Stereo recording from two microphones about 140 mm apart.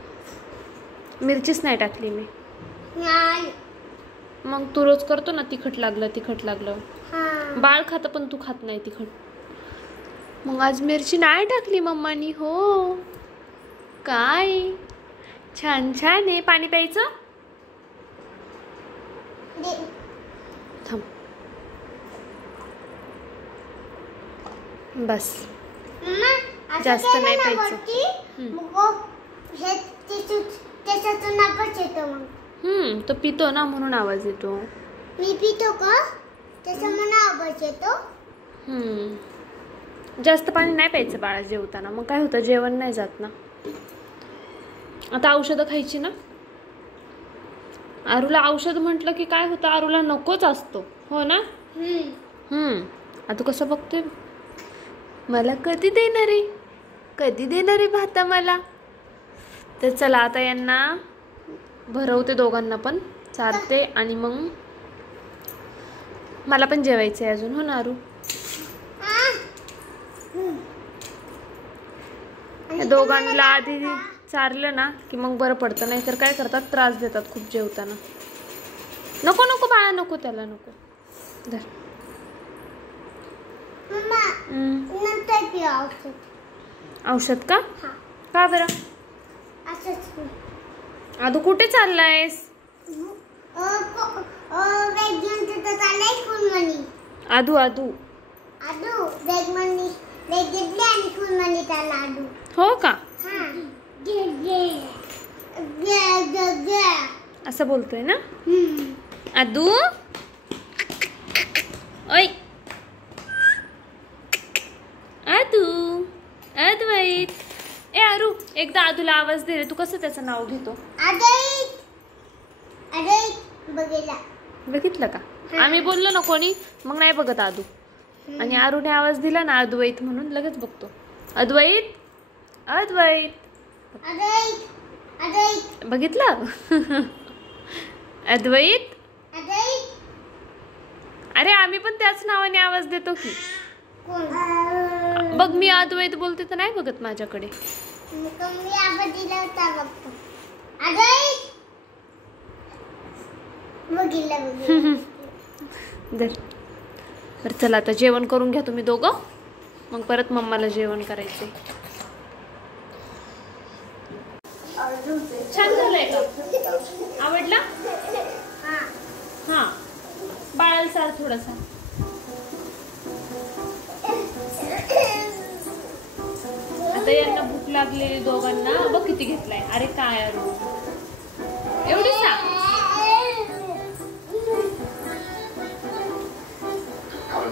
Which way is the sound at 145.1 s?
Centre (ahead or behind).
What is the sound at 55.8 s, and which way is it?
Speech, 5° left (ahead or behind).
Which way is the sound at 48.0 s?
35° right (ahead or behind).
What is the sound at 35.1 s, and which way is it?
A child's voice, 90° left.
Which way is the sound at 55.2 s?
20° right (ahead or behind).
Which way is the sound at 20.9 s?
25° right (ahead or behind).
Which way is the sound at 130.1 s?
30° right (ahead or behind).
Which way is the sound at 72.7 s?
25° right (ahead or behind).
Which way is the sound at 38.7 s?
35° right (ahead or behind).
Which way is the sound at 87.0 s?
15° right (ahead or behind).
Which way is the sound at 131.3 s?
25° right (ahead or behind).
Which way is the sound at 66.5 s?
15° right (ahead or behind).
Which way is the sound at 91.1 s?
20° right (ahead or behind).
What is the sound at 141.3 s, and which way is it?
A woman's voice, 15° right (ahead or behind).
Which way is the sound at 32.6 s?
35° right (ahead or behind).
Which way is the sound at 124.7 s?
20° right (ahead or behind).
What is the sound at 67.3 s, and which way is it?
A woman's voice, 30° right (ahead or behind).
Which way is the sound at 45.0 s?
35° right (ahead or behind).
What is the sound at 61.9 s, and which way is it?
A woman's voice, 25° right (ahead or behind).